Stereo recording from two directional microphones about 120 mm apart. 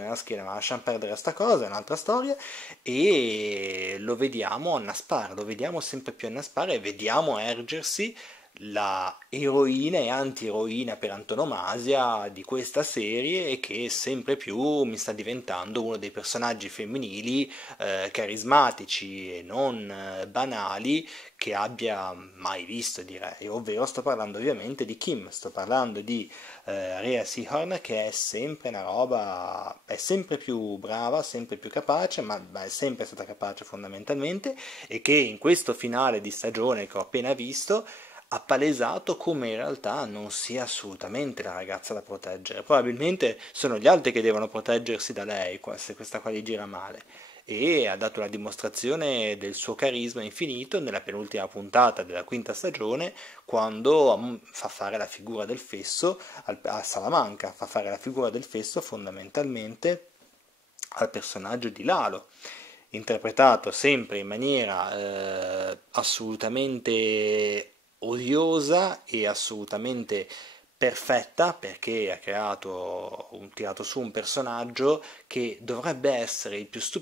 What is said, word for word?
nella schiena, ma lasciamo perdere sta cosa, è un'altra storia, e lo vediamo annaspare, lo vediamo sempre più annaspare, e vediamo ergersi la eroina e anti-eroina per antonomasia di questa serie, e che sempre più mi sta diventando uno dei personaggi femminili eh, carismatici e non eh, banali che abbia mai visto, direi, ovvero sto parlando ovviamente di Kim, sto parlando di eh, Rhea Seehorn, che è sempre una roba, è sempre più brava, sempre più capace, ma, ma è sempre stata capace fondamentalmente, e che in questo finale di stagione che ho appena visto ha palesato come in realtà non sia assolutamente la ragazza da proteggere. Probabilmente sono gli altri che devono proteggersi da lei se questa qua gli gira male, e ha dato una dimostrazione del suo carisma infinito nella penultima puntata della quinta stagione, quando fa fare la figura del fesso a Salamanca, fa fare la figura del fesso fondamentalmente al personaggio di Lalo, interpretato sempre in maniera eh, assolutamente odiosa e assolutamente perfetta, perché ha creato un, tirato su un personaggio che dovrebbe essere il più stupido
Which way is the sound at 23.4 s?
30° left (ahead or behind).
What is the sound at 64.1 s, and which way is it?
Speech, 20° right (ahead or behind).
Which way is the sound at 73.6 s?
25° right (ahead or behind).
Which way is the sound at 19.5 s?
10° right (ahead or behind).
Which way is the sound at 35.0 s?
20° right (ahead or behind).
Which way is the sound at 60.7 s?
20° left (ahead or behind).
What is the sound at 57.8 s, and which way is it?
Speech, 25° left (ahead or behind).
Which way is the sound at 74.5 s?
Centre (ahead or behind).